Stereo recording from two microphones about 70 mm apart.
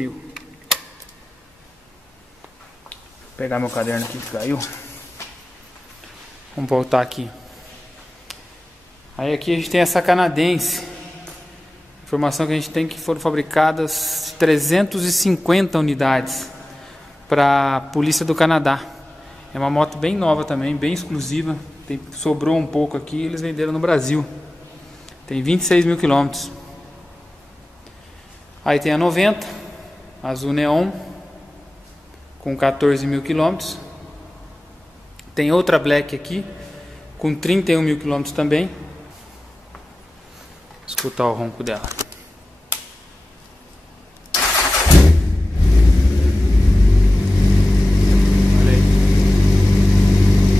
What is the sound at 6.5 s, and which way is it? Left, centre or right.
Speech, centre.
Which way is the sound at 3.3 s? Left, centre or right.
Left.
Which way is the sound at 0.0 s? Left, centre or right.
Centre.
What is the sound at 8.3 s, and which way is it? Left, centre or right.
Tick, centre.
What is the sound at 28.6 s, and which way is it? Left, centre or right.
A man's voice, centre.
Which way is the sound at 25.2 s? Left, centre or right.
Centre.